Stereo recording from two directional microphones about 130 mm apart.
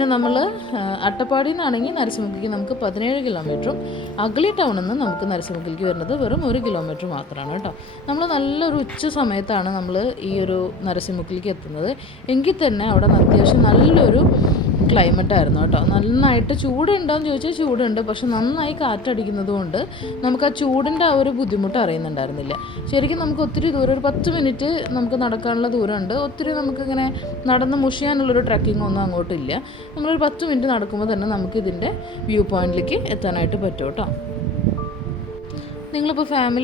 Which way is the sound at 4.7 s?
35° left (ahead or behind).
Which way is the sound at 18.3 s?
35° left (ahead or behind).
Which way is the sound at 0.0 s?
40° left (ahead or behind).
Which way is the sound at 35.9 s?
45° left (ahead or behind).